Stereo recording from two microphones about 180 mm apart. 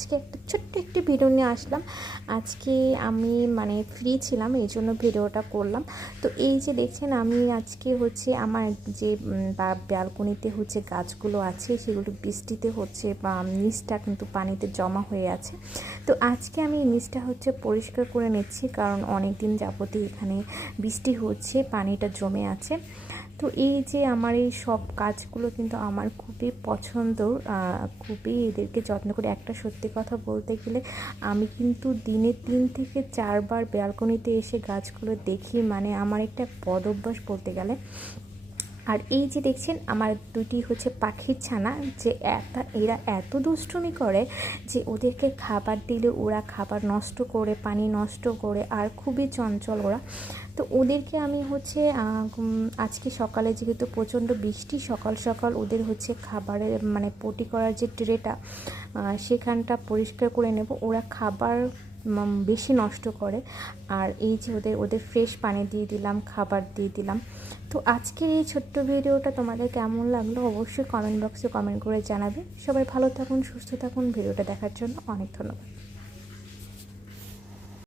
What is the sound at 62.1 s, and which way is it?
A woman's voice, 5° right (ahead or behind).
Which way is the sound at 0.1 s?
20° right (ahead or behind).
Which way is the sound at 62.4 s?
20° right (ahead or behind).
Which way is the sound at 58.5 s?
15° right (ahead or behind).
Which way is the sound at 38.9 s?
15° right (ahead or behind).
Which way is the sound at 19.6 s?
15° right (ahead or behind).